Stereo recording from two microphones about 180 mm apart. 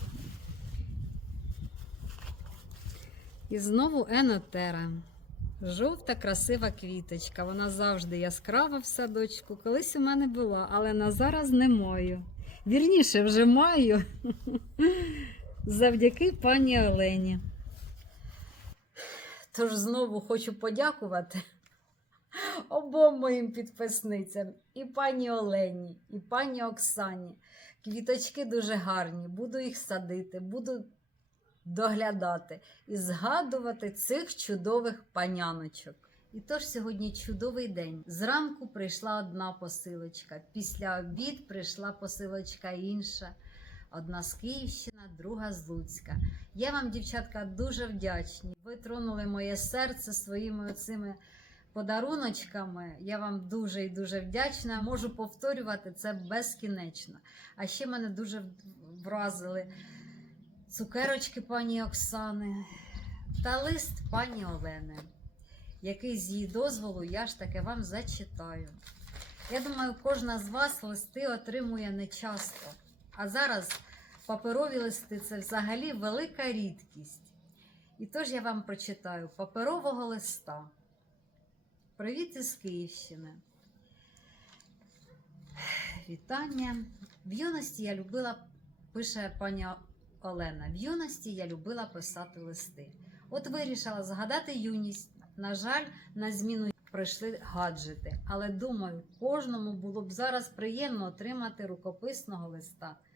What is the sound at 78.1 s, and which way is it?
Speech, 10° right (ahead or behind).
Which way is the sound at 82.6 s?
10° right (ahead or behind).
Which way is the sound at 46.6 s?
5° right (ahead or behind).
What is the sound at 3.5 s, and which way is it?
Speech, 75° left (ahead or behind).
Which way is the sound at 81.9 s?
10° right (ahead or behind).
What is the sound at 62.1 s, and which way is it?
Speech, 5° right (ahead or behind).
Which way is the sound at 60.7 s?
5° right (ahead or behind).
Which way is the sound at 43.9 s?
10° right (ahead or behind).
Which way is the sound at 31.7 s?
10° right (ahead or behind).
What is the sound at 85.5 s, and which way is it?
Speech, 10° right (ahead or behind).